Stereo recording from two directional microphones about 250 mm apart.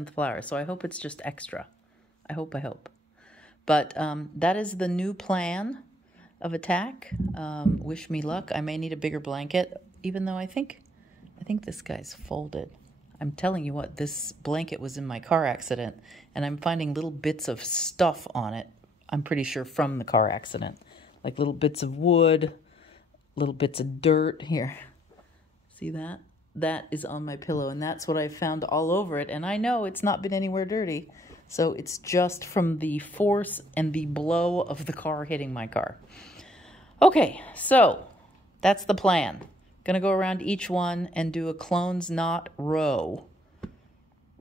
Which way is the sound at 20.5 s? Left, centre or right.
Left.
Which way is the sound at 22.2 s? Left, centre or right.
Left.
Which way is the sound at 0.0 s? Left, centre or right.
Centre.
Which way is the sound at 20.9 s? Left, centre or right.
Centre.